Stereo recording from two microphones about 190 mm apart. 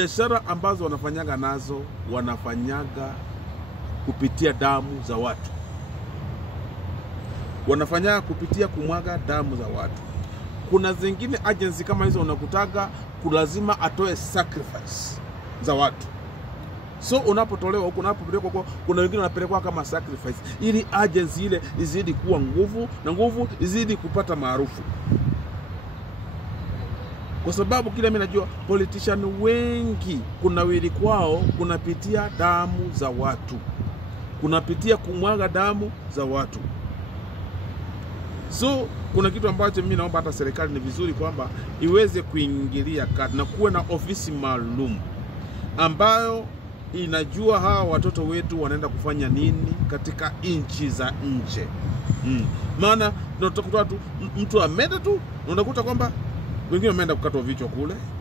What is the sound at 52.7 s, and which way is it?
Speech, 30° right (ahead or behind).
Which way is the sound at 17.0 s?
25° right (ahead or behind).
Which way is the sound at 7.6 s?
30° right (ahead or behind).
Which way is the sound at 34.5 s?
30° right (ahead or behind).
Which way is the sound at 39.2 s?
30° right (ahead or behind).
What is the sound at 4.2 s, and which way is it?
Speech, 25° right (ahead or behind).